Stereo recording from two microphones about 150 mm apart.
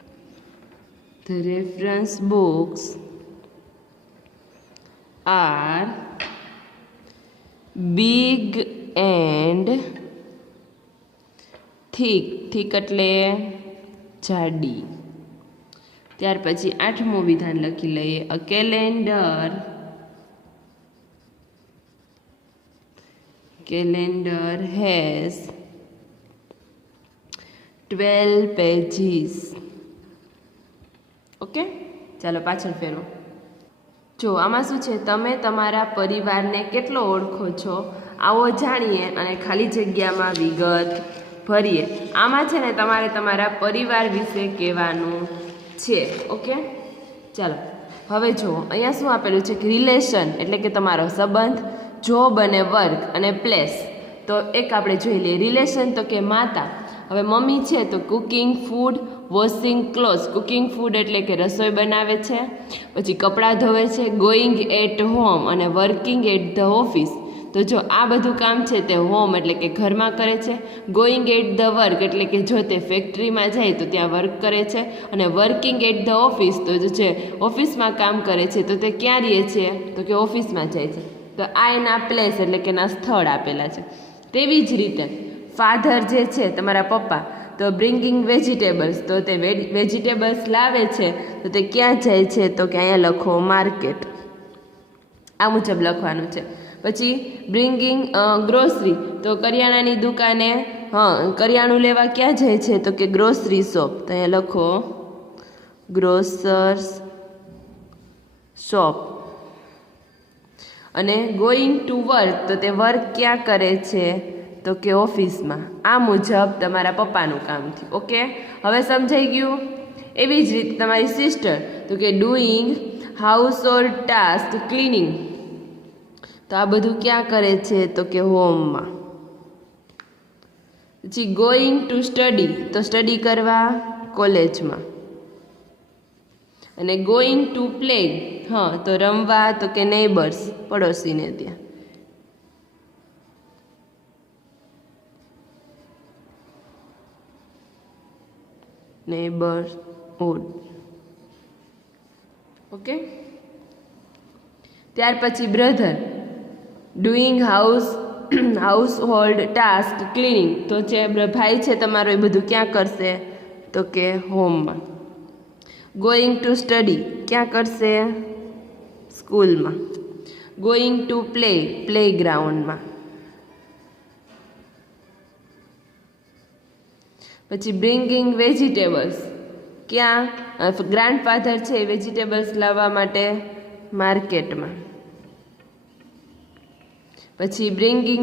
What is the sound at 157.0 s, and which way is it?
A man's voice, 20° left (ahead or behind).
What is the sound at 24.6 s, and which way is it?
A woman's voice, 40° left (ahead or behind).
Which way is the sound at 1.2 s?
70° left (ahead or behind).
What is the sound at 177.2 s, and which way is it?
A woman's voice, 25° left (ahead or behind).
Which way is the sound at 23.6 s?
50° left (ahead or behind).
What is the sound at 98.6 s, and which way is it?
A man's voice, 40° left (ahead or behind).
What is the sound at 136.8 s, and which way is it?
A man's voice, 25° left (ahead or behind).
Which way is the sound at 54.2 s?
15° left (ahead or behind).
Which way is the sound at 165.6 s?
30° left (ahead or behind).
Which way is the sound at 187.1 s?
25° left (ahead or behind).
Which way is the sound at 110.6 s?
20° left (ahead or behind).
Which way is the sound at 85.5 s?
20° left (ahead or behind).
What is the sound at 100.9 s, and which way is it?
A woman's voice, 25° left (ahead or behind).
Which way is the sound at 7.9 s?
35° left (ahead or behind).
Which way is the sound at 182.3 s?
35° left (ahead or behind).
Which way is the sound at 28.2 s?
40° left (ahead or behind).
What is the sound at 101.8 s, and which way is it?
A woman's voice, 45° left (ahead or behind).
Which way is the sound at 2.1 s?
40° left (ahead or behind).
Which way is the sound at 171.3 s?
20° left (ahead or behind).